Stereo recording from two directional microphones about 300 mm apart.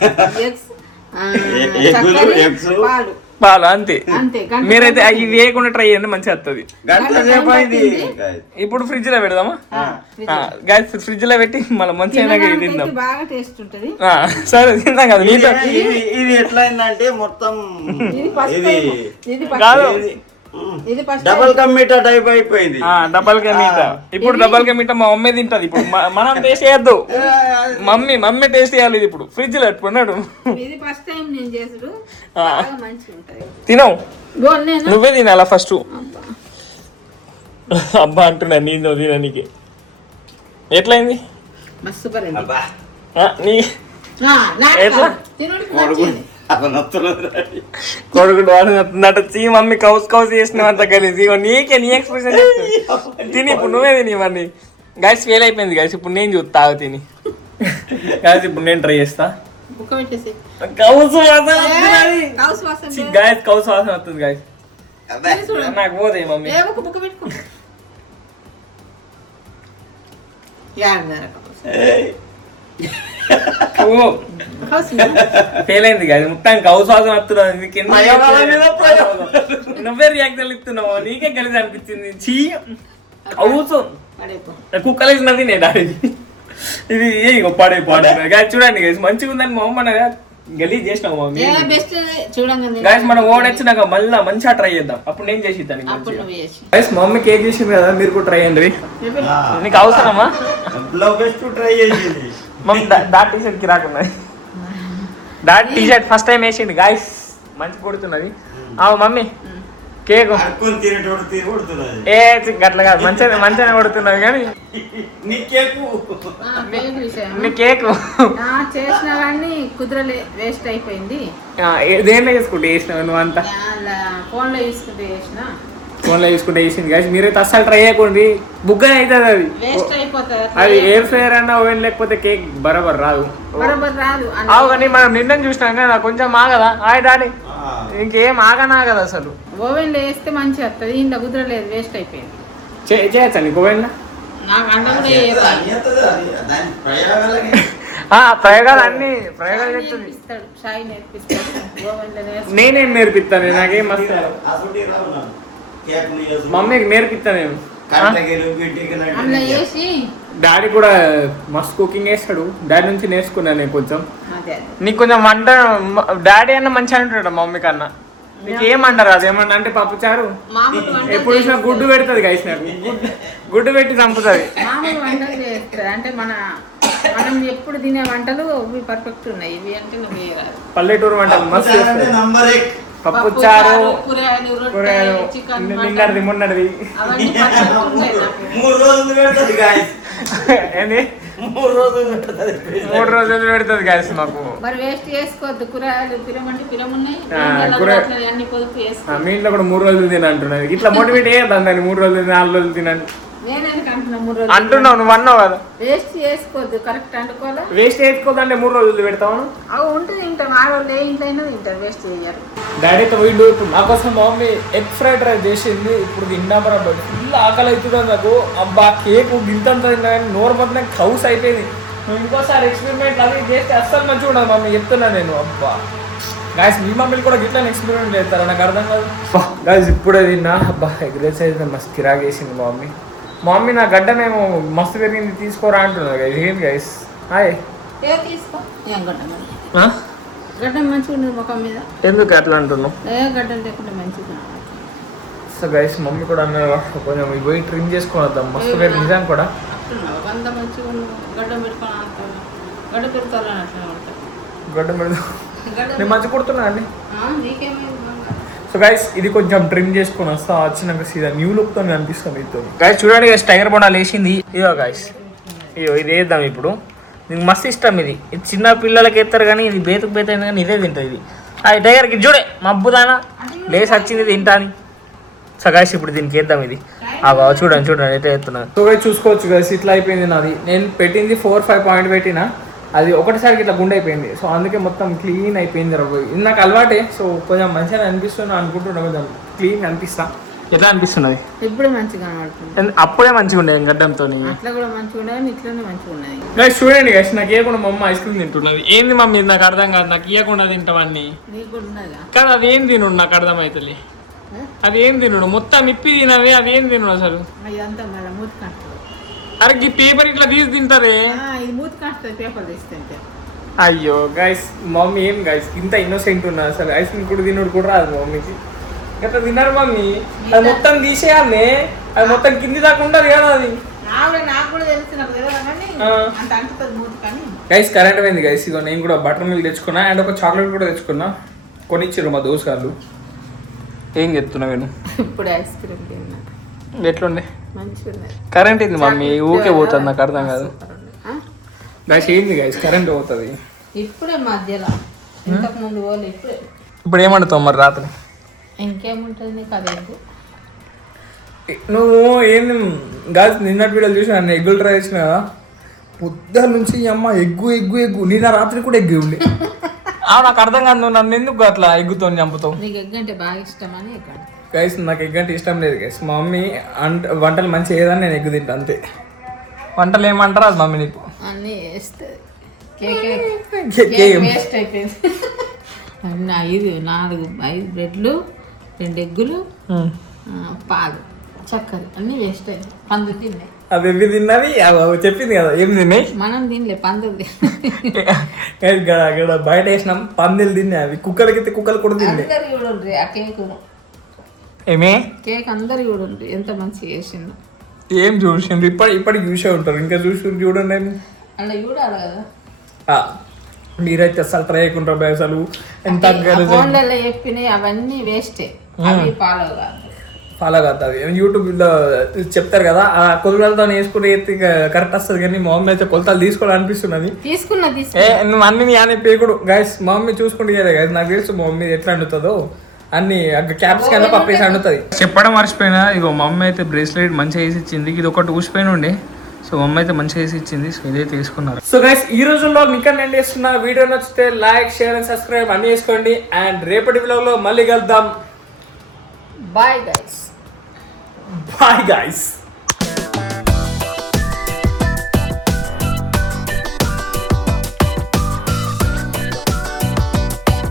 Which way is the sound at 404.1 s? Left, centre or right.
Centre.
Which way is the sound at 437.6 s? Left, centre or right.
Centre.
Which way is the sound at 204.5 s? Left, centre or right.
Centre.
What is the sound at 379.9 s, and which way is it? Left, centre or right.
A woman's voice, centre.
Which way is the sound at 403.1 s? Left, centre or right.
Centre.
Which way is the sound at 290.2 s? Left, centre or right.
Centre.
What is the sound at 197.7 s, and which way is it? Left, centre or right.
A man's voice, centre.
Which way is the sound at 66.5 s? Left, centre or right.
Right.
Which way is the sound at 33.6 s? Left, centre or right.
Centre.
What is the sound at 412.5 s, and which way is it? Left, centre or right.
Speech, centre.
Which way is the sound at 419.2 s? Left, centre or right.
Centre.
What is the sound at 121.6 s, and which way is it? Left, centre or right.
A man's voice, centre.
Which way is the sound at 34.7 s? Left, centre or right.
Centre.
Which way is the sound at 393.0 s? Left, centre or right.
Left.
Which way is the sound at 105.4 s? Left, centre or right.
Centre.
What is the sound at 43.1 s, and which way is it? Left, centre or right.
A man's voice, centre.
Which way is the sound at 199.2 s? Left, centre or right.
Centre.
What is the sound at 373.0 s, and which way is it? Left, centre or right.
A child's voice, left.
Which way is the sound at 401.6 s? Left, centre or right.
Left.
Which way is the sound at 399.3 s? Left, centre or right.
Centre.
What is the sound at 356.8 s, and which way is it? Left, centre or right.
Speech, centre.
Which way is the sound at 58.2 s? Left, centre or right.
Centre.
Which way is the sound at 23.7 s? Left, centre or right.
Centre.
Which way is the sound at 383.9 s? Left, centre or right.
Centre.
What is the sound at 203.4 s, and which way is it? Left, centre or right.
A woman's voice, centre.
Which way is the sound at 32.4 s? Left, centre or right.
Centre.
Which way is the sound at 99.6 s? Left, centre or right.
Centre.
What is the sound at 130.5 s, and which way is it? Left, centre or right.
A man's voice, centre.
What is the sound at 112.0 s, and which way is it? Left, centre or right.
A man's voice, centre.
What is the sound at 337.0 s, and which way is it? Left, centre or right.
A man's voice, centre.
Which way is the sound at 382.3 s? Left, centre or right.
Centre.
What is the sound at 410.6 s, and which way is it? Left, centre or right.
Speech, centre.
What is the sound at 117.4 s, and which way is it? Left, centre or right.
Speech, centre.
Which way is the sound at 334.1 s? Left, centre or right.
Centre.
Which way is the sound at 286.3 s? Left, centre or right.
Centre.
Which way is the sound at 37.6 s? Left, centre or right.
Left.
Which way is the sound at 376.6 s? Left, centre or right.
Centre.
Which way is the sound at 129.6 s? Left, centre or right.
Left.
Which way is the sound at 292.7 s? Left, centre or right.
Centre.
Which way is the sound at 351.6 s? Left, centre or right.
Centre.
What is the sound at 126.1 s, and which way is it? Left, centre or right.
A man's voice, centre.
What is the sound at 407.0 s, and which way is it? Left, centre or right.
Speech, centre.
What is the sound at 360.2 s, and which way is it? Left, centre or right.
A man's voice, centre.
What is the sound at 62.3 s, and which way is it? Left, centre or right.
A woman's voice, right.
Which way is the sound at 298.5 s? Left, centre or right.
Centre.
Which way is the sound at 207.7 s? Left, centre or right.
Centre.